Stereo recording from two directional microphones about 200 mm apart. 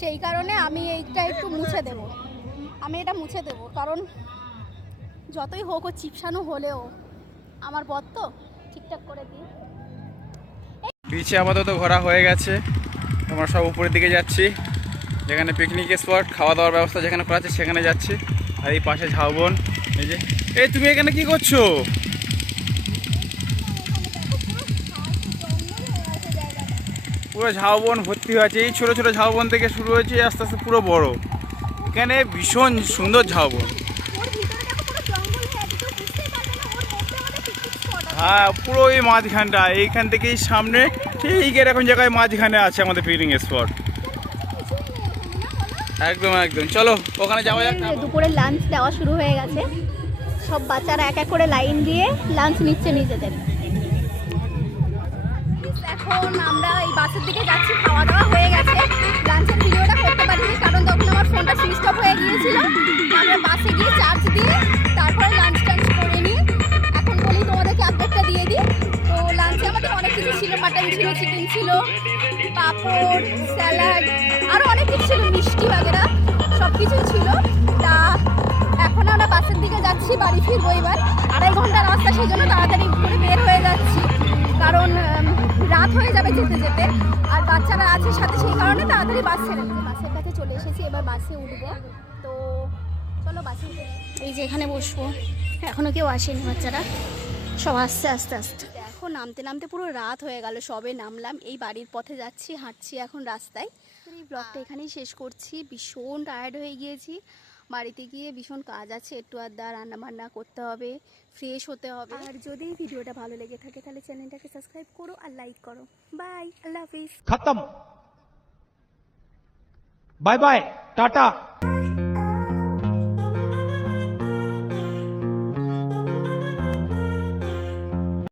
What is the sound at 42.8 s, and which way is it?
Speech, centre (ahead or behind).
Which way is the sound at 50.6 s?
5° left (ahead or behind).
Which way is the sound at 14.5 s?
25° left (ahead or behind).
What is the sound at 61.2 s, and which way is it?
Speech, 5° left (ahead or behind).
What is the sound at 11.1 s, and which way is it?
Speech, centre (ahead or behind).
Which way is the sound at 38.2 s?
10° right (ahead or behind).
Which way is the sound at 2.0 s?
55° right (ahead or behind).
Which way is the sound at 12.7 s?
40° left (ahead or behind).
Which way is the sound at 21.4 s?
Centre (ahead or behind).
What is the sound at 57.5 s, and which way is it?
Speech, 10° left (ahead or behind).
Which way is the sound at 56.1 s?
10° left (ahead or behind).